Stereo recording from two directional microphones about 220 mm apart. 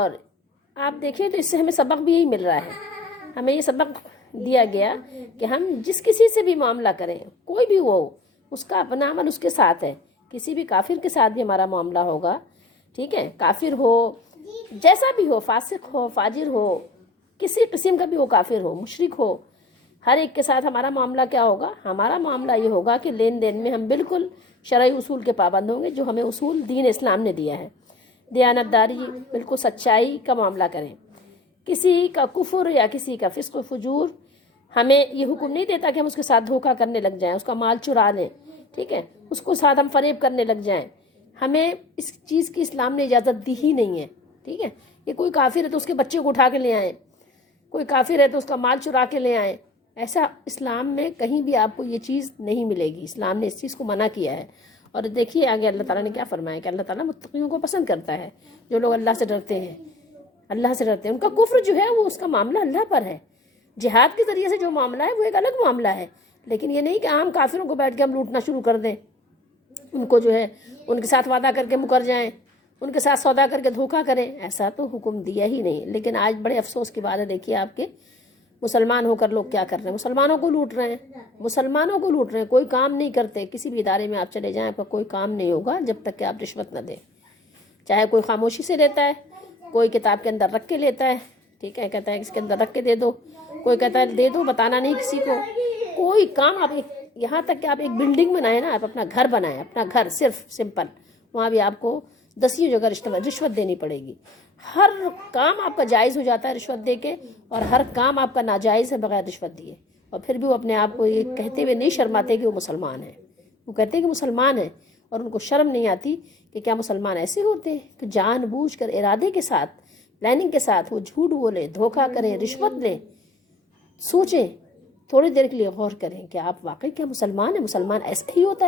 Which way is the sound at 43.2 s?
15° left (ahead or behind).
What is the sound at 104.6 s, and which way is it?
A woman's voice, 55° left (ahead or behind).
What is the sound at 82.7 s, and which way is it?
A woman's voice, 60° left (ahead or behind).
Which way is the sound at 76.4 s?
55° left (ahead or behind).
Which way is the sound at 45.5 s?
55° left (ahead or behind).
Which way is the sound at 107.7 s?
60° left (ahead or behind).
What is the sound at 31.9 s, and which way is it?
A woman's voice, 55° left (ahead or behind).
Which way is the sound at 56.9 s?
60° left (ahead or behind).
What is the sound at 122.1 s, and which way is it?
A woman's voice, 15° left (ahead or behind).